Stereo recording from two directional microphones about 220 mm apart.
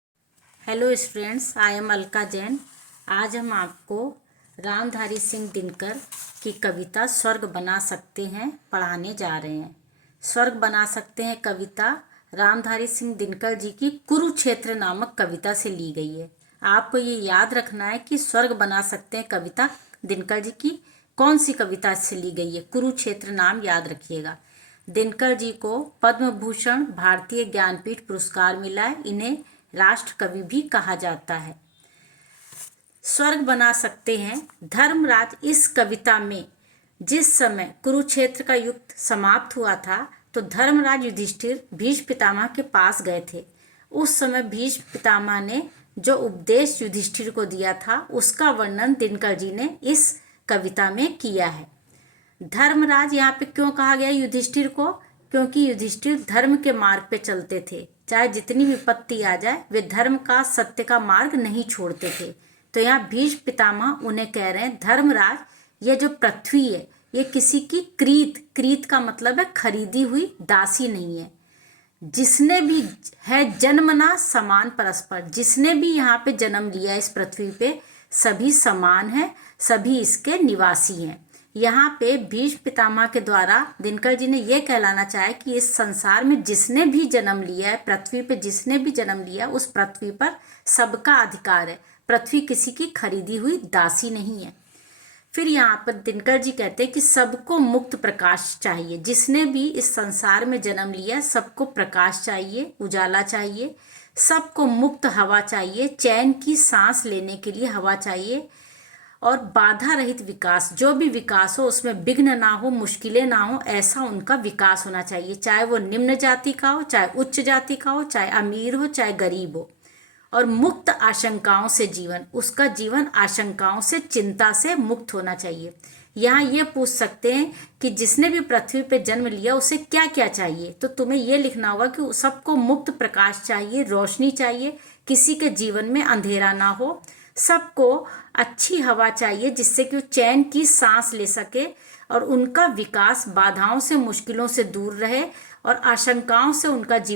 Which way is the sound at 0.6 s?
30° right (ahead or behind).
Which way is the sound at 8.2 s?
15° right (ahead or behind).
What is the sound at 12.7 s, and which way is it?
A woman's voice, 15° right (ahead or behind).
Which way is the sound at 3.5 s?
35° right (ahead or behind).